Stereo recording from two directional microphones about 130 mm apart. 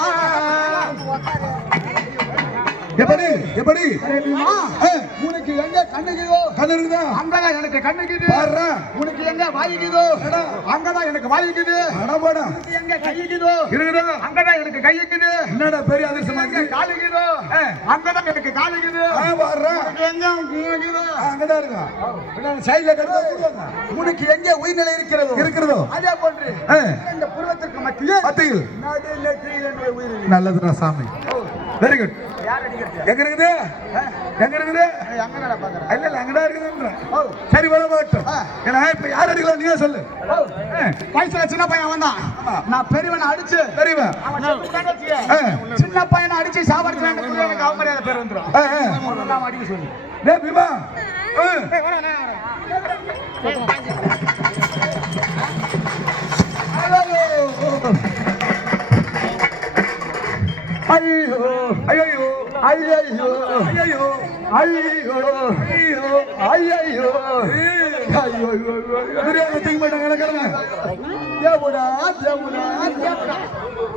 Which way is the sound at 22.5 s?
40° left (ahead or behind).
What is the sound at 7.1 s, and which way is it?
A man's voice, 35° left (ahead or behind).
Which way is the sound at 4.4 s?
35° left (ahead or behind).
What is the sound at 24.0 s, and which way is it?
Speech, 25° left (ahead or behind).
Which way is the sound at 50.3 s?
10° left (ahead or behind).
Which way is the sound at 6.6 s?
50° left (ahead or behind).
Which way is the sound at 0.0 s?
15° left (ahead or behind).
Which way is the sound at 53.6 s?
25° left (ahead or behind).